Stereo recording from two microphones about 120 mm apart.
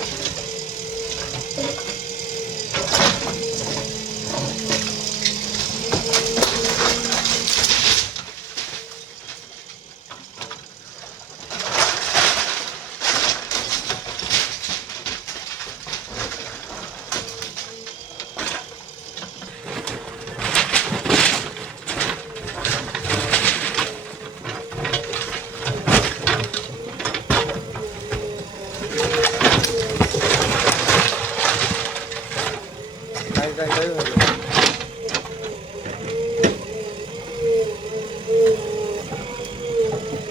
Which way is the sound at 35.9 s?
80° right.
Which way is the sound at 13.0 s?
30° left (ahead or behind).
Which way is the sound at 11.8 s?
20° left (ahead or behind).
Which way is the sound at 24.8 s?
10° left (ahead or behind).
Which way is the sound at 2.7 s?
25° left (ahead or behind).